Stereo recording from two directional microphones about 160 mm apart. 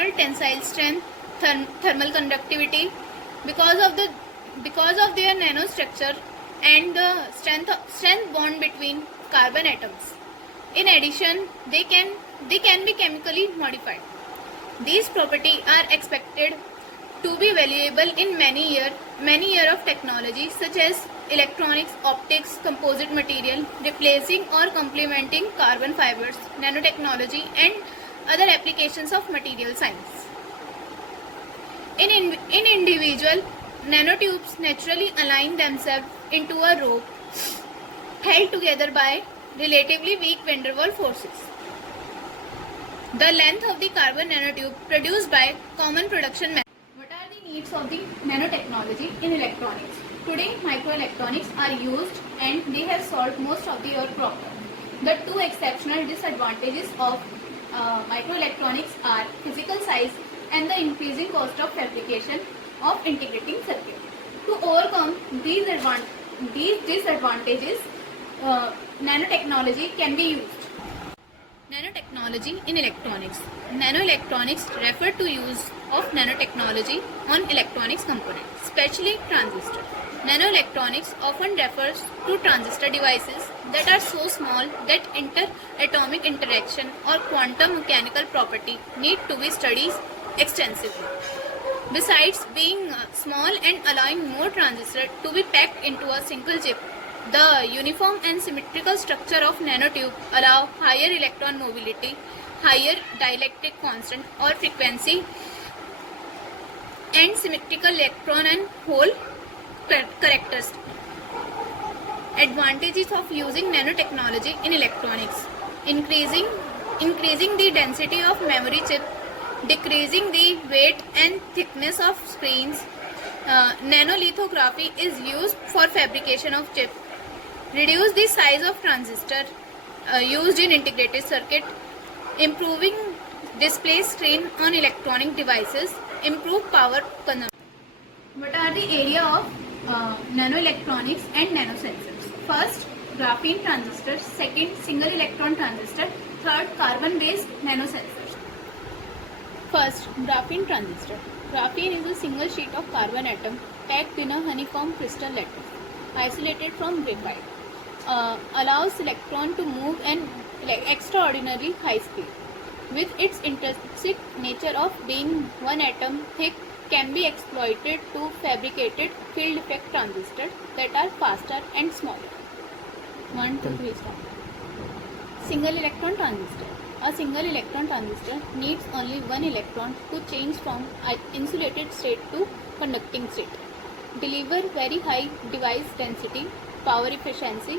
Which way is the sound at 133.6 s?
60° right (ahead or behind).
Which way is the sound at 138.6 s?
15° left (ahead or behind).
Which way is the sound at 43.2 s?
60° right (ahead or behind).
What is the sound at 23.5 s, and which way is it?
A woman's voice, 60° right (ahead or behind).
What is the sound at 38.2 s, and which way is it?
A woman's voice, 60° right (ahead or behind).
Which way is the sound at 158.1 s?
40° right (ahead or behind).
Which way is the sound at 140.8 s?
15° left (ahead or behind).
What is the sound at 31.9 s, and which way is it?
A woman's voice, 60° right (ahead or behind).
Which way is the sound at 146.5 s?
15° left (ahead or behind).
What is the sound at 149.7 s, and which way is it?
Speech, 40° right (ahead or behind).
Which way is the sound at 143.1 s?
15° left (ahead or behind).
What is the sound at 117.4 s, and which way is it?
A woman's voice, 60° right (ahead or behind).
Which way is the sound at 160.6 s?
35° right (ahead or behind).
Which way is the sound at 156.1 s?
35° right (ahead or behind).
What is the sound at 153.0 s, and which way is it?
Speech, 40° right (ahead or behind).